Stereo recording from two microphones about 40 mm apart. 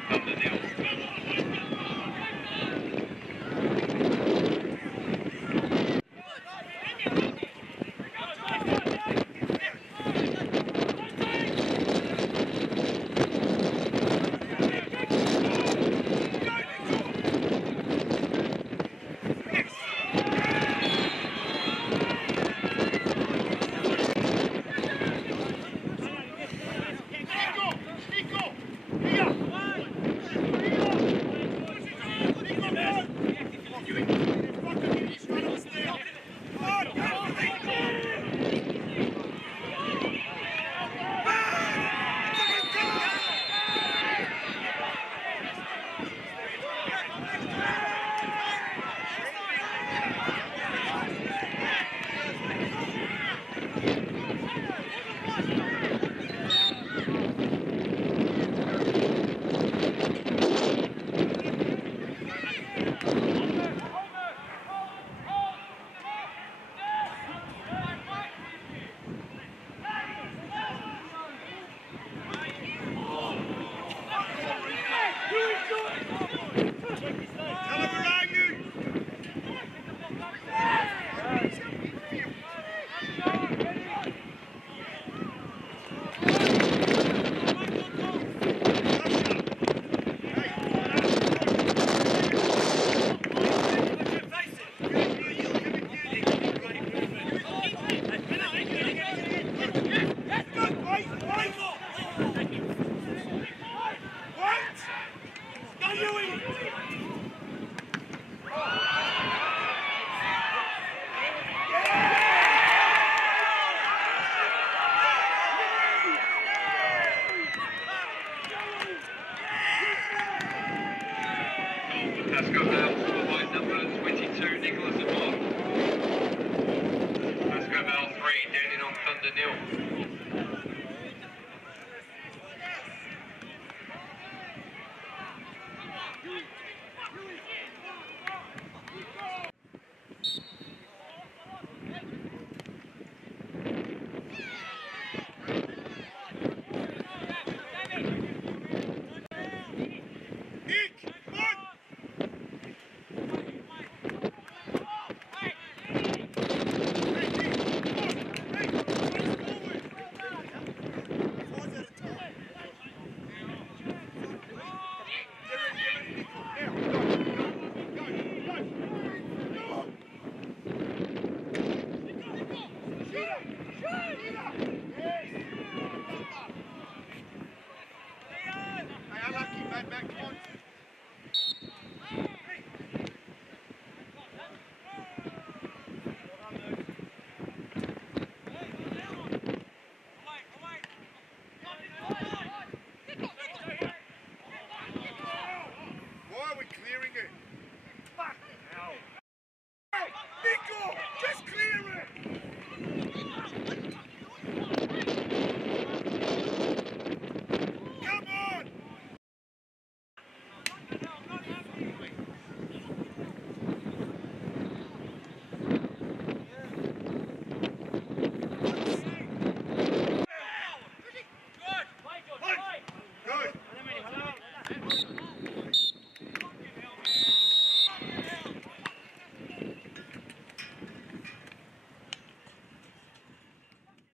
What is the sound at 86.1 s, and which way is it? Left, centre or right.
Run, centre.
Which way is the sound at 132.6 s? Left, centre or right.
Centre.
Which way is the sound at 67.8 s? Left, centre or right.
Centre.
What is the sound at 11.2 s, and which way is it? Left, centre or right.
Vehicle, centre.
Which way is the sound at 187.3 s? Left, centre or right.
Centre.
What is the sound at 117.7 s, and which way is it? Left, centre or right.
Run, centre.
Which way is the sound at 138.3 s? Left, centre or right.
Centre.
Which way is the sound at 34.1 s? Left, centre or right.
Centre.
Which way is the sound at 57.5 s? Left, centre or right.
Centre.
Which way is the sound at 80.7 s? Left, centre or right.
Centre.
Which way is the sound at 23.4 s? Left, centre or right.
Centre.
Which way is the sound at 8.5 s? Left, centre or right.
Centre.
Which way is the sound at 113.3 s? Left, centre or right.
Centre.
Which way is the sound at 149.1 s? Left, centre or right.
Centre.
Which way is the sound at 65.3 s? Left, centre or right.
Centre.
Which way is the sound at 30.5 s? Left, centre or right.
Centre.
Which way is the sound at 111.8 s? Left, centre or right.
Centre.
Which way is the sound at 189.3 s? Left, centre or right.
Centre.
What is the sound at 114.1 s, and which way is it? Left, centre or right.
Run, centre.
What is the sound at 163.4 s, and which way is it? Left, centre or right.
Boat, centre.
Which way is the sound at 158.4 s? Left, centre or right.
Centre.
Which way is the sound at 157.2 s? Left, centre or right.
Centre.